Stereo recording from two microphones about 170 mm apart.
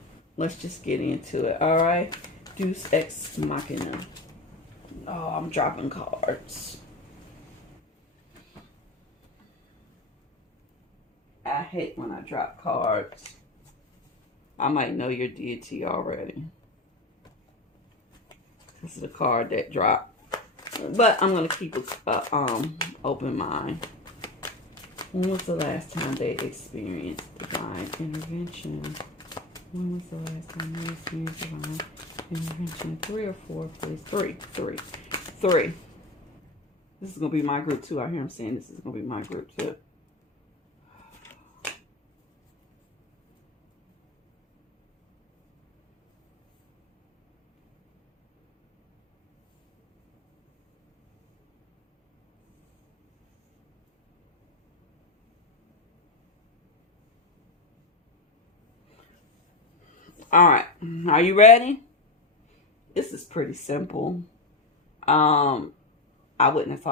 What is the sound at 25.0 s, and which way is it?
Speech, 25° left (ahead or behind).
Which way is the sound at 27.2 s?
25° left (ahead or behind).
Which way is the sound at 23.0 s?
40° left (ahead or behind).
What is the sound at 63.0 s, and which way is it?
Speech, 40° left (ahead or behind).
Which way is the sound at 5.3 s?
40° left (ahead or behind).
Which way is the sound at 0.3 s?
45° left (ahead or behind).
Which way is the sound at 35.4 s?
40° left (ahead or behind).